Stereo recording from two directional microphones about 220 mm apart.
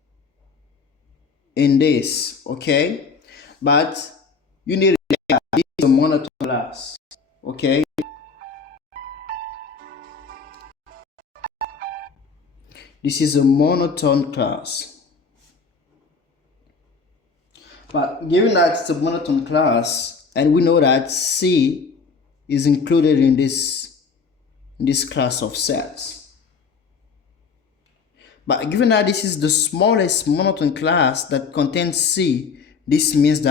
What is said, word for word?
in this, okay? But you need to this is a monotone class, okay? This is a monotone class. But given that it's a monotone class, and we know that C is included in this, in this class of sets. But given that this is the smallest monotone class that contains C, this means that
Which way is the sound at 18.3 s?
50° left (ahead or behind).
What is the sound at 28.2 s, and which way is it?
Speech, 50° left (ahead or behind).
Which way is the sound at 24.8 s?
50° left (ahead or behind).